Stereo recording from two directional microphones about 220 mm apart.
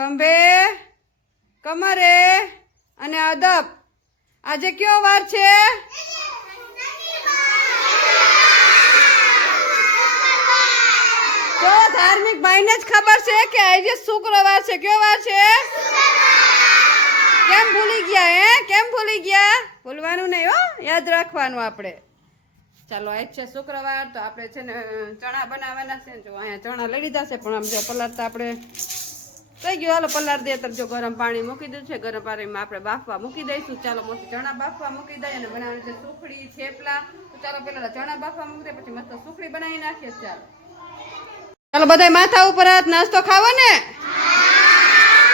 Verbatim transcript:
ખંભે, કમરે અને અદબ. આજે કયો વાર છે? તો ધાર્મિક ભાઈને જ ખબર છે કે આજે શુક્રવાર છે. કયો વાર છે? કેમ ભૂલી ગયા? હે કેમ ભૂલી ગયા? ભૂલવાનું નહીં હો, યાદ રાખવાનું આપણે. ચાલો આજ છે શુક્રવાર, તો આપણે છે ને ચણા બનાવવાના છે. જો અહીંયા ચણા લઈ લીધા છે, પણ આમ જો પલાળતા આપણે થઈ ગયું. હાલો પલાળ દે. તો જો ગરમ પાણી મૂકી દીધું છે. ગરમ પાણીમાં આપણે બાફવા મૂકી દઈશું. ચાલો મસ્ત ચણા બાફવા મૂકી દઈએ અને બનાવવાનું છે સુખડી, થેપલા. તો ચાલો પહેલાં ચણા બાફવા મૂકી દઈએ, પછી મસ્ત સુખડી બનાવી નાખીએ. ચાલો ચાલો બધા માથા ઉપર હાથ. નાસ્તો ખાવો ને?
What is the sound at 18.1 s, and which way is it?
A woman's voice, centre (ahead or behind).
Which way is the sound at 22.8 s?
30° right (ahead or behind).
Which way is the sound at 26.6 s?
15° left (ahead or behind).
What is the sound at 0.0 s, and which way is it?
A woman's voice, 10° left (ahead or behind).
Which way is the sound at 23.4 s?
20° right (ahead or behind).